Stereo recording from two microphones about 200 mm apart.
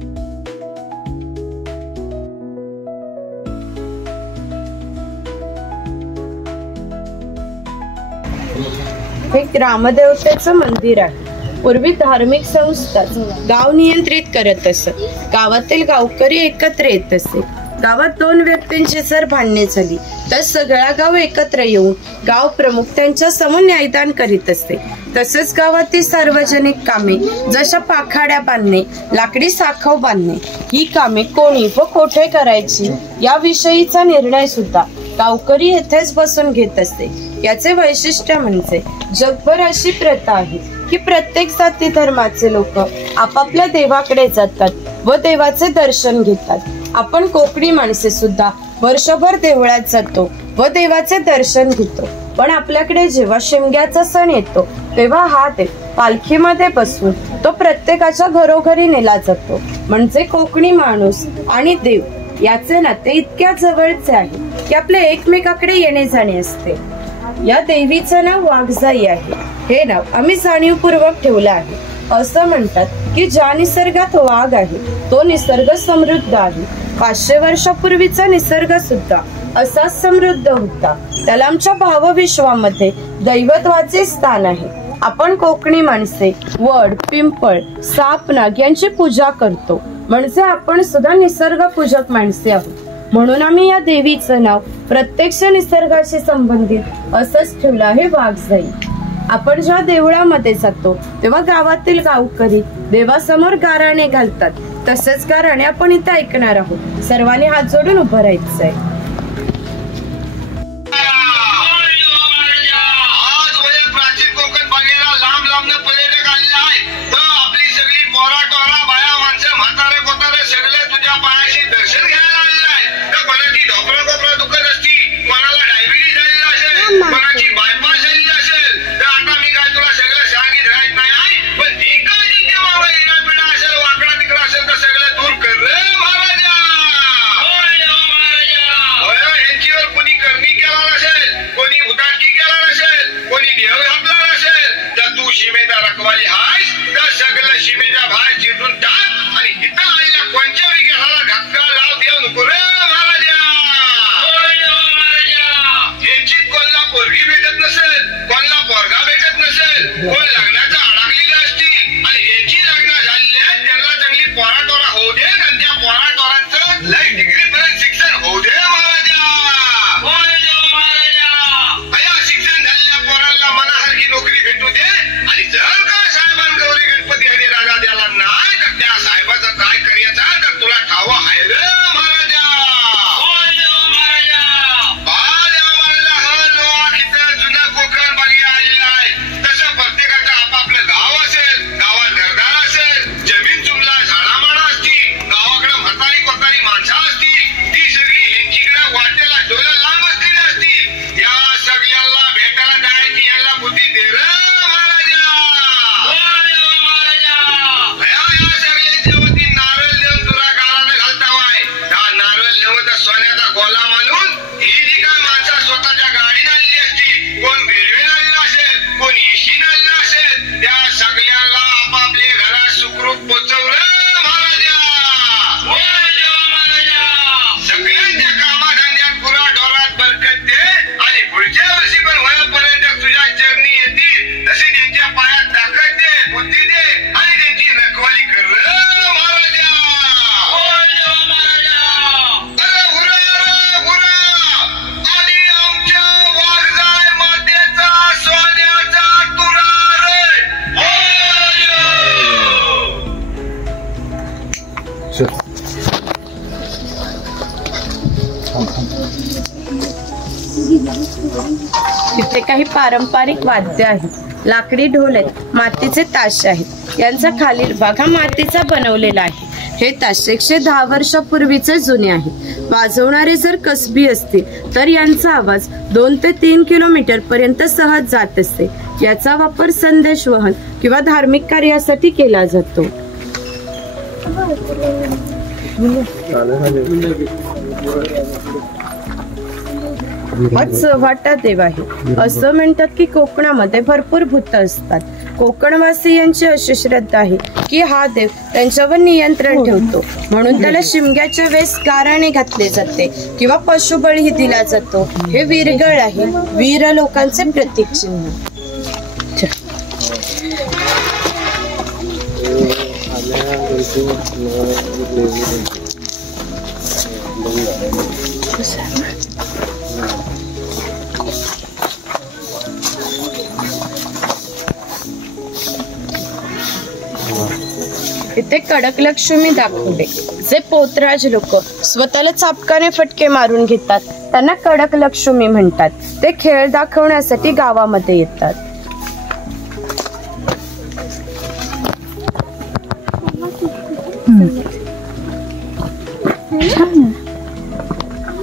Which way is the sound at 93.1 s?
25° right (ahead or behind).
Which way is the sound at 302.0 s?
50° right (ahead or behind).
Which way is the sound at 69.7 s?
45° right (ahead or behind).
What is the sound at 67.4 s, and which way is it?
A woman's voice, 45° right (ahead or behind).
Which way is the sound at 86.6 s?
30° right (ahead or behind).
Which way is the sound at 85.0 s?
5° right (ahead or behind).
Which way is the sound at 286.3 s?
65° right (ahead or behind).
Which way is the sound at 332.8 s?
5° right (ahead or behind).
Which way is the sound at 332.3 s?
15° right (ahead or behind).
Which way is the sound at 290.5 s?
45° right (ahead or behind).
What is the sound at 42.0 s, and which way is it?
A woman's voice, 15° left (ahead or behind).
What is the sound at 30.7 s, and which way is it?
Speech, 15° right (ahead or behind).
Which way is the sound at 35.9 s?
45° right (ahead or behind).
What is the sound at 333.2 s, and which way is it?
Speech, 15° right (ahead or behind).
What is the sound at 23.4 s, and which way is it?
A woman's voice, 55° right (ahead or behind).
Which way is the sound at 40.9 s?
5° right (ahead or behind).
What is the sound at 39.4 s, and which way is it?
Speech, 35° right (ahead or behind).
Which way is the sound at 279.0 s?
70° right (ahead or behind).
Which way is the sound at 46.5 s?
25° right (ahead or behind).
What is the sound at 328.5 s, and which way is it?
Speech, 55° right (ahead or behind).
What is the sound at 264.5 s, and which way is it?
A woman's voice, 85° right.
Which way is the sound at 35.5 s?
30° right (ahead or behind).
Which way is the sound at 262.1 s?
55° right (ahead or behind).